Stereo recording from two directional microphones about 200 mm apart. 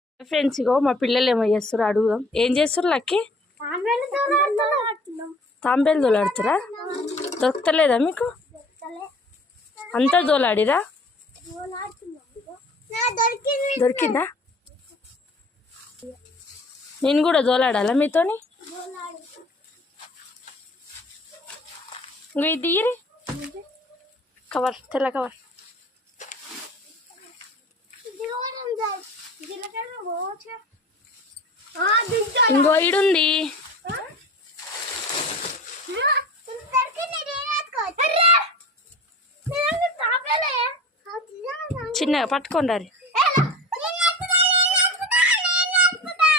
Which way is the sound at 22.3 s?
10° left (ahead or behind).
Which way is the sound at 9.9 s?
5° left (ahead or behind).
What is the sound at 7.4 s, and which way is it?
A woman's voice, 5° left (ahead or behind).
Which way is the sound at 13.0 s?
40° left (ahead or behind).